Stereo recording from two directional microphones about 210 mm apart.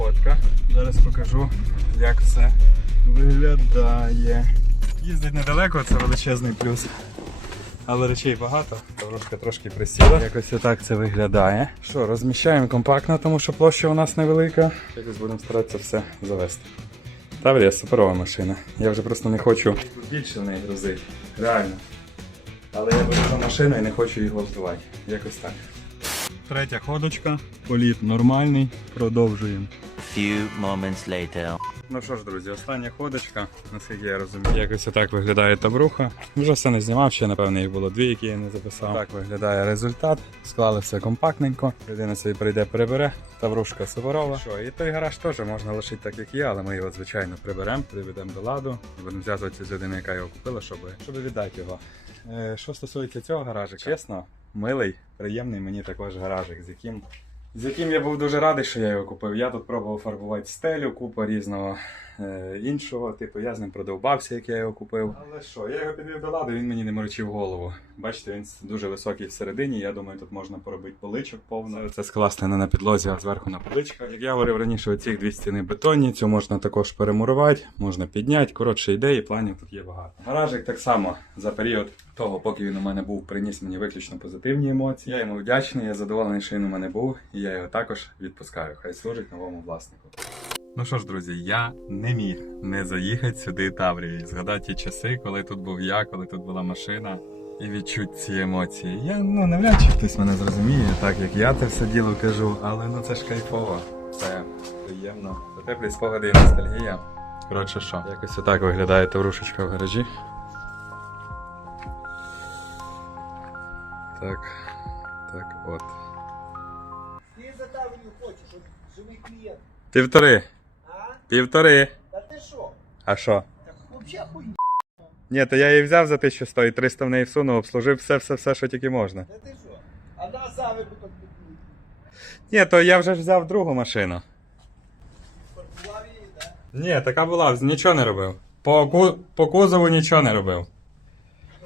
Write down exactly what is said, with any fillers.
Фотка. Зараз покажу, як це виглядає. Їздить недалеко, це величезний плюс. Але речей багато, трошки трошки присіла. Якось отак це виглядає. Що, розміщаємо компактно, тому що площа у нас невелика. Якось будемо старатися все завести. Таврія суперова машина. Я вже просто не хочу більше в неї грузити. Реально. Але я беру машину і не хочу її здувати. Якось так. Третя ходочка. Політ нормальний. Продовжуємо. Few moments later. Ну що ж, друзі, остання ходочка, наскільки я розумію. Якось отак виглядає табруха. Вже все не знімав, ще напевно їх було дві, які я не записав. Так виглядає результат. Склали все компактненько. Людина собі прийде, прибере. Табрушка суперова. Що, і той гараж теж можна лишити так, як є, але ми його, звичайно, приберемо, приведемо до ладу. І будемо зв'язуватися з людиною, яка його купила, щоб, щоб віддати його. Е, що стосується цього гаражика, чесно, милий, приємний мені також гаражик, з яким... З яким я був дуже радий, що я його купив. Я тут пробував фарбувати стелю, купа різного е, іншого. Типу, я з ним продовбався, як я його купив. Але що, я його підвів до ладу, він мені не морочив голову. Бачите, він дуже високий всередині. Я думаю, тут можна поробити поличок повно. Це скласти не на підлозі, а зверху на поличках. Як я говорив раніше, оці дві стіни бетонні, цю можна також перемурувати, можна підняти. Коротше, ідеї, планів тут є багато. Гаражик так само за період того, поки він у мене був, приніс мені виключно позитивні емоції. Я йому вдячний, я задоволений, що він у мене був. І я його також відпускаю. Хай служить новому власнику. Ну що ж, друзі, я не міг не заїхати сюди Таврією. Згадати ті часи, коли тут був я, коли тут була машина. І відчути ці емоції. Я, ну, навряд чи хтось мене зрозуміє, так як я це все діло кажу. Але ну це ж кайфово. Це приємно. Це теплі спогади і ностальгія. Коротше що, якось отак виглядає таврушечка в гаражі. Так, так от. Ти за Таврію хочеш, щоб живий клієнт. Півтори. А? Півтори. Та ти що? А що? Так взагалі хуйня. Ні, то я її взяв за тисячу сто і триста в неї всунув, обслужив все-все-все, що тільки можна. Та ти що? А на саме потім купили. Ні, то я вже ж взяв другу машину. Фарбував її, так? Ні, така була, нічого не робив. По, ку... по кузову нічого не робив.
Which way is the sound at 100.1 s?
20° left (ahead or behind).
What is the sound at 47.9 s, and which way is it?
A man's voice, centre (ahead or behind).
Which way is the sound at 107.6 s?
Centre (ahead or behind).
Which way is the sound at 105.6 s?
15° left (ahead or behind).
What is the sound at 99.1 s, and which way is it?
Speech, 30° left (ahead or behind).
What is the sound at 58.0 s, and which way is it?
A man's voice, 10° left (ahead or behind).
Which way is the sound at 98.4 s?
20° left (ahead or behind).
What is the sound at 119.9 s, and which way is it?
A man's voice, centre (ahead or behind).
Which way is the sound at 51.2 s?
15° left (ahead or behind).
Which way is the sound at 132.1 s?
Centre (ahead or behind).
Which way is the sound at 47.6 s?
15° left (ahead or behind).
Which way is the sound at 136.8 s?
10° left (ahead or behind).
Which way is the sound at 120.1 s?
15° left (ahead or behind).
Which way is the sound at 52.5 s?
30° left (ahead or behind).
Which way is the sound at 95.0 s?
15° left (ahead or behind).